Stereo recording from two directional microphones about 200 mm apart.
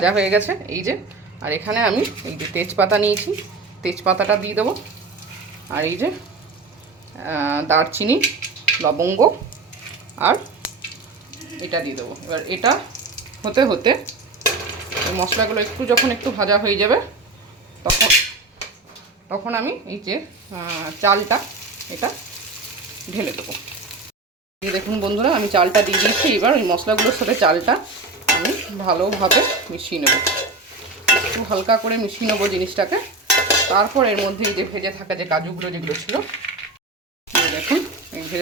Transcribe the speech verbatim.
যা হয়ে গেছে এই যে। আর এখানে আমি এই যে তেজপাতা নিয়েছি, তেজপাতাটা দিয়ে দেবো। আর এই যে দারচিনি, লবঙ্গ আর এটা দিয়ে দেবো। এবার এটা হতে হতে মশলাগুলো একটু যখন একটু ভাজা হয়ে যাবে তখন তখন আমি এই যে চালটা এটা ঢেলে দেবো। এই দেখুন বন্ধুরা, আমি চালটা দিয়ে দিয়েছি। এবার ওই মশলাগুলোর সাথে চালটা আমি ভালোভাবে মিশিয়ে নেব, একটু হালকা করে মিশিয়ে নেবো জিনিসটাকে। তারপর এর মধ্যে এই যে ভেজে থাকা যে কাজুগুলো যেগুলো ছিল, দেখুন এই ভেজে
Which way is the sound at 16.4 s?
20° right (ahead or behind).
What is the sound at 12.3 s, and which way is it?
Speech, 25° right (ahead or behind).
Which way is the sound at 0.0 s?
5° right (ahead or behind).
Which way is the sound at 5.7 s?
10° right (ahead or behind).